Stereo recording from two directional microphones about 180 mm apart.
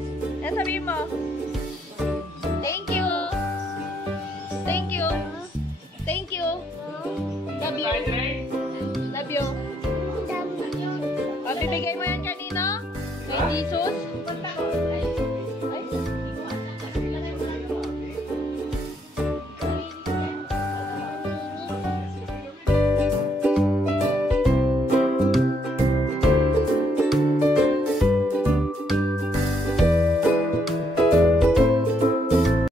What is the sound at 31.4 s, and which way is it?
Music, centre (ahead or behind).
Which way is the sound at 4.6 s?
10° left (ahead or behind).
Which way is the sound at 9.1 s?
15° left (ahead or behind).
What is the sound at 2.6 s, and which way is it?
Music, 15° left (ahead or behind).